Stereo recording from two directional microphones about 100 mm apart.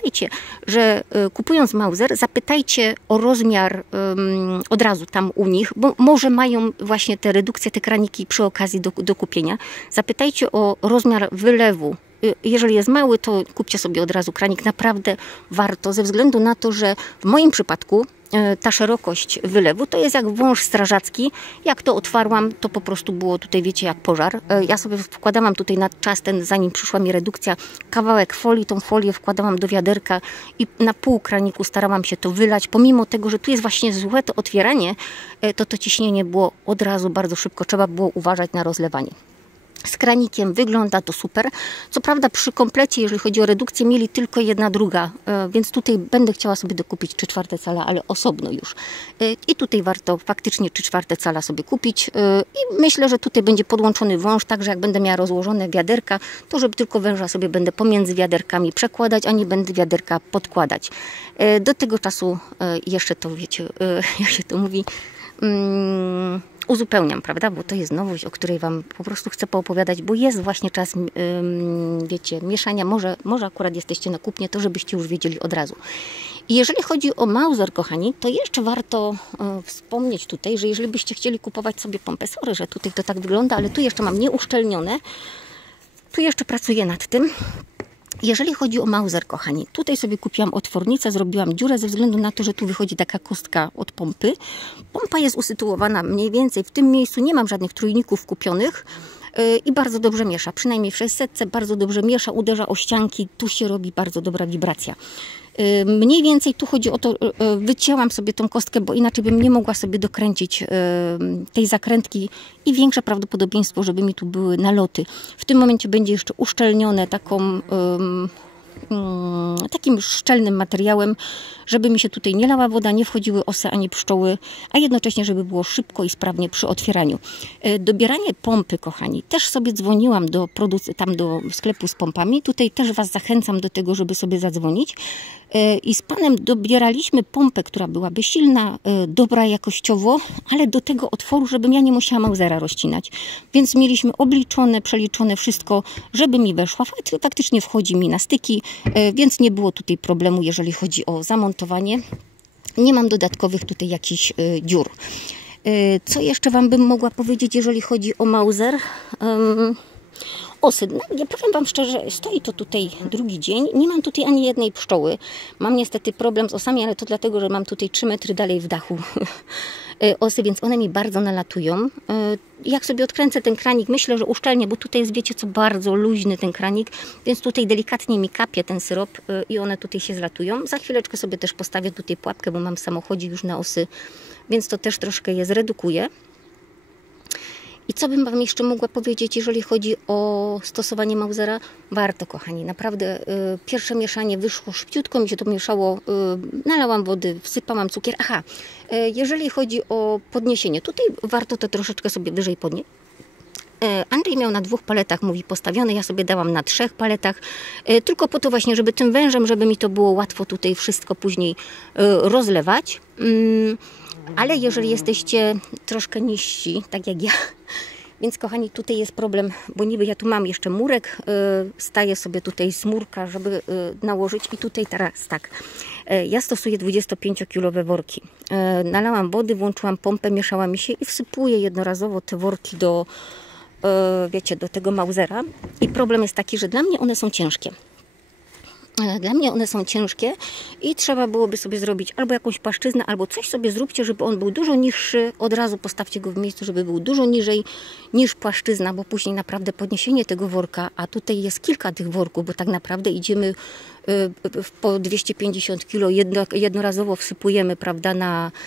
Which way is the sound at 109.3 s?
30° left (ahead or behind).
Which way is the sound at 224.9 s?
20° left (ahead or behind).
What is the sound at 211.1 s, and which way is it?
Speech, 20° left (ahead or behind).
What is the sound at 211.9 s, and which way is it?
Speech, 25° left (ahead or behind).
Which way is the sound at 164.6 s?
45° left (ahead or behind).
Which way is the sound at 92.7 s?
40° left (ahead or behind).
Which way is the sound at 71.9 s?
50° left (ahead or behind).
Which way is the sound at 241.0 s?
20° left (ahead or behind).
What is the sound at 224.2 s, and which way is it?
Speech, 25° left (ahead or behind).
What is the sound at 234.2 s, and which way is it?
Speech, 25° left (ahead or behind).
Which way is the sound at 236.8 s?
80° left.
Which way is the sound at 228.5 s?
35° left (ahead or behind).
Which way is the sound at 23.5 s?
10° left (ahead or behind).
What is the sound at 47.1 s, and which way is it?
Speech, 60° left (ahead or behind).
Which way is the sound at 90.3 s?
60° left (ahead or behind).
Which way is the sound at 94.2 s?
60° left (ahead or behind).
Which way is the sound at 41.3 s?
35° left (ahead or behind).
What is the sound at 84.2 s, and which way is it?
Speech, 60° left (ahead or behind).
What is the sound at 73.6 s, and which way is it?
Speech, 65° left (ahead or behind).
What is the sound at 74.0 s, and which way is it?
Speech, 40° left (ahead or behind).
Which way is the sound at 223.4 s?
35° left (ahead or behind).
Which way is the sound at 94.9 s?
35° left (ahead or behind).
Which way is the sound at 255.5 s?
45° left (ahead or behind).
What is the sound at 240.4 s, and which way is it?
Speech, 50° left (ahead or behind).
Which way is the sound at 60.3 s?
20° left (ahead or behind).